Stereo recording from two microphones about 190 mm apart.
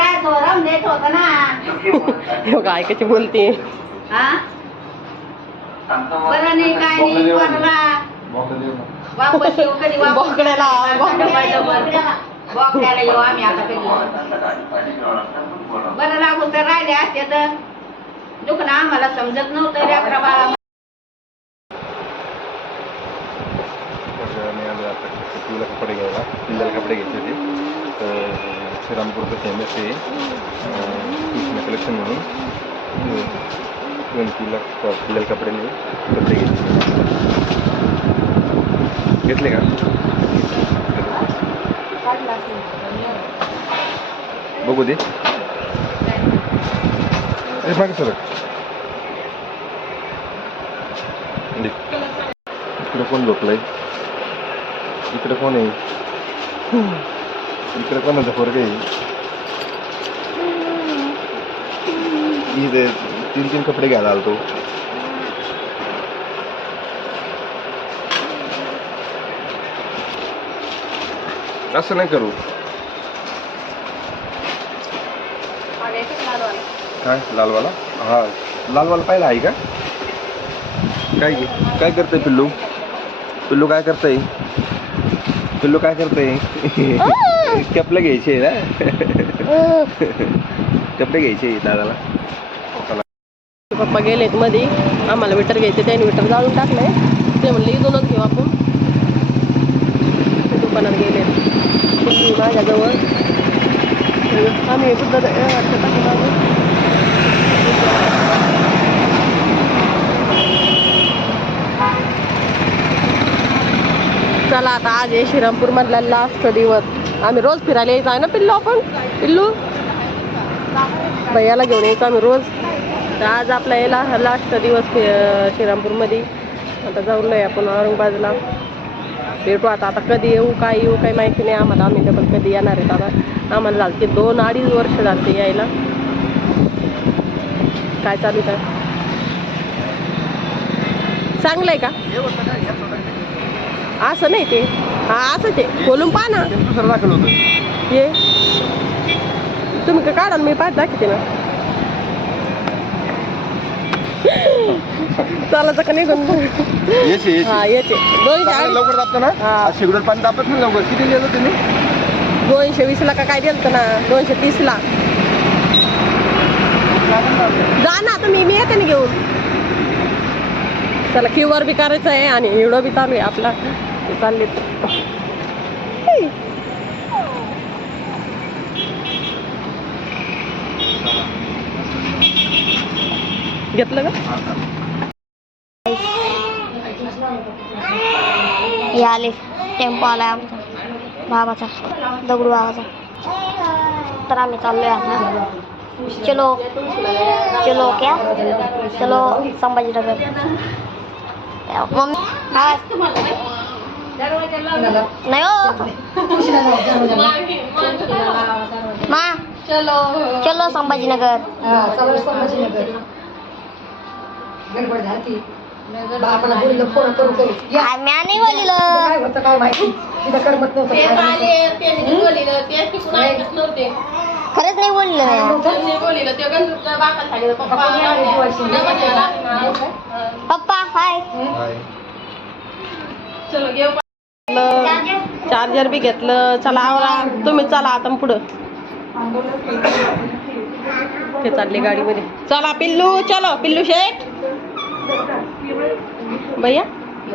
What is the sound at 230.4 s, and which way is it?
A woman's voice, 5° right (ahead or behind).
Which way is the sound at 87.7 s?
10° left (ahead or behind).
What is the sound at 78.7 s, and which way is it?
Speech, 10° left (ahead or behind).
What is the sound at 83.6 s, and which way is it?
Speech, 10° left (ahead or behind).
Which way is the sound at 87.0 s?
Centre (ahead or behind).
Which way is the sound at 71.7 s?
5° left (ahead or behind).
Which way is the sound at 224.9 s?
20° right (ahead or behind).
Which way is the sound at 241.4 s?
Centre (ahead or behind).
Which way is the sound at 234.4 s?
5° left (ahead or behind).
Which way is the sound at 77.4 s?
15° left (ahead or behind).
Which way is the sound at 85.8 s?
5° left (ahead or behind).